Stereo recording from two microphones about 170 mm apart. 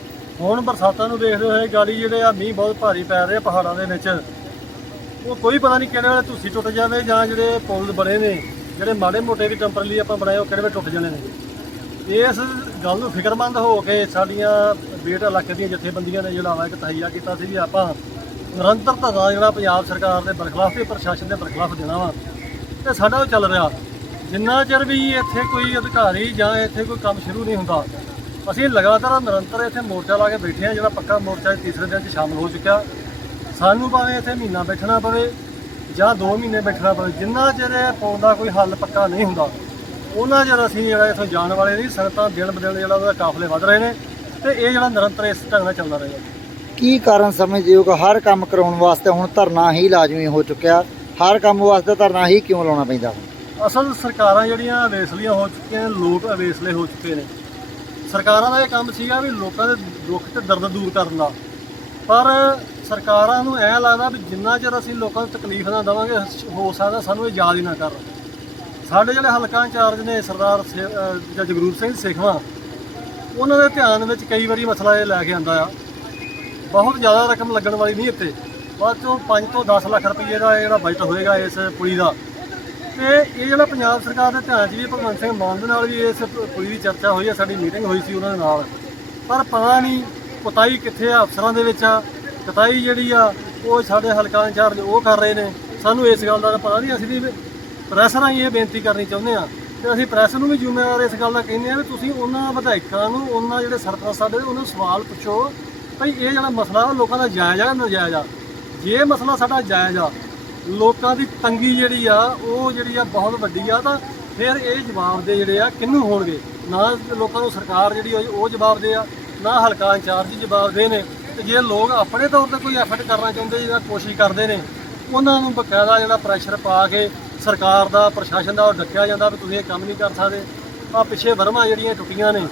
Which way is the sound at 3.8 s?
15° right (ahead or behind).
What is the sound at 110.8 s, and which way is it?
Speech, 15° right (ahead or behind).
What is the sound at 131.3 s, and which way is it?
Speech, 15° right (ahead or behind).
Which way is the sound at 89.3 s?
15° right (ahead or behind).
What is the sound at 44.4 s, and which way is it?
Speech, 10° right (ahead or behind).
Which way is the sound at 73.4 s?
20° right (ahead or behind).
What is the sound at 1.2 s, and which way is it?
Speech, 30° right (ahead or behind).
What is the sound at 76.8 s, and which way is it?
Speech, 20° right (ahead or behind).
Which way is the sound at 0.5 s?
15° right (ahead or behind).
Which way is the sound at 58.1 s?
15° right (ahead or behind).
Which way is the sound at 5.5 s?
15° right (ahead or behind).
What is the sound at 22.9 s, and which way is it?
Speech, 10° right (ahead or behind).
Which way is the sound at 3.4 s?
5° right (ahead or behind).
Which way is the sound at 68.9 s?
20° right (ahead or behind).